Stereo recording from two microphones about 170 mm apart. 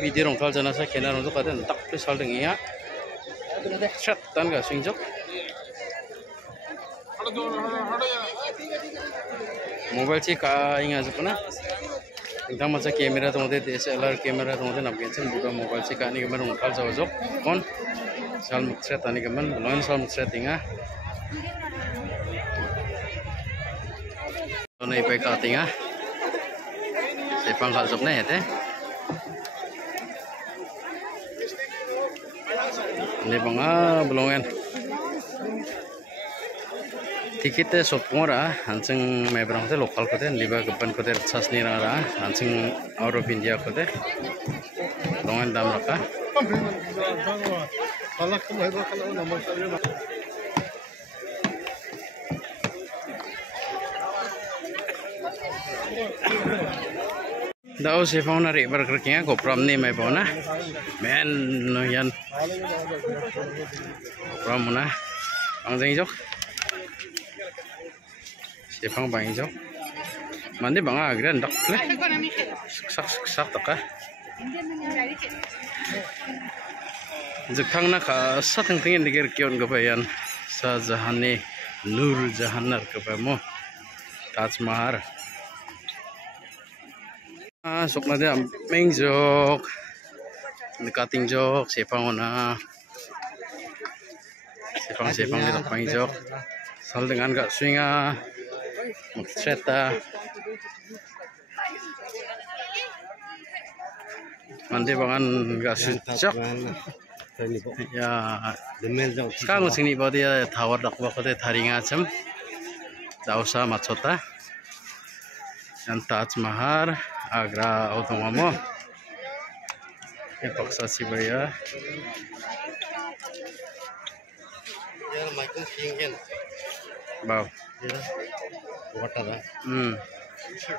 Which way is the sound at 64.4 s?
5° left (ahead or behind).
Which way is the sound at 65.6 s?
10° left (ahead or behind).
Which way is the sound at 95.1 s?
5° left (ahead or behind).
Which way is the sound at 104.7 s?
10° left (ahead or behind).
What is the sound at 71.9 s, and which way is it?
Speech, 45° left (ahead or behind).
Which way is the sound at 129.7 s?
15° left (ahead or behind).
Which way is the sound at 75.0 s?
30° left (ahead or behind).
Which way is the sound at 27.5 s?
Centre (ahead or behind).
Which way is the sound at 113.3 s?
5° left (ahead or behind).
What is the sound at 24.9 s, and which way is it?
Speech, centre (ahead or behind).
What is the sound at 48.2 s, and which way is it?
Speech, 15° right (ahead or behind).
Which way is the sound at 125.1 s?
75° left (ahead or behind).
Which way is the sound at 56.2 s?
20° right (ahead or behind).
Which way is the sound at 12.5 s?
Centre (ahead or behind).